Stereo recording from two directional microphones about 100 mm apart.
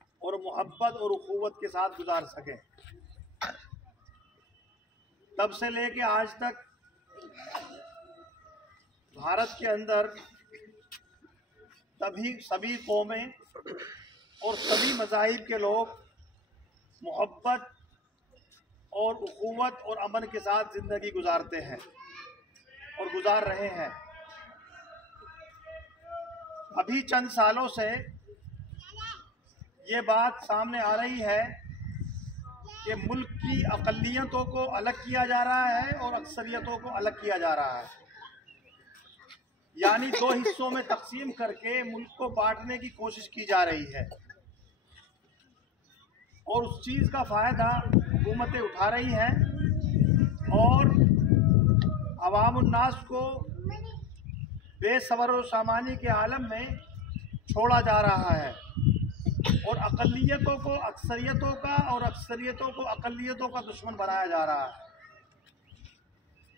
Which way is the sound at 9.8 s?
20° right (ahead or behind).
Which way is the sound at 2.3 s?
30° right (ahead or behind).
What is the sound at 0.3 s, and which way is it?
A man's voice, 15° right (ahead or behind).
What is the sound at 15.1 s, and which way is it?
Speech, 20° right (ahead or behind).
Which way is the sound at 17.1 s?
15° right (ahead or behind).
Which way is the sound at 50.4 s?
15° right (ahead or behind).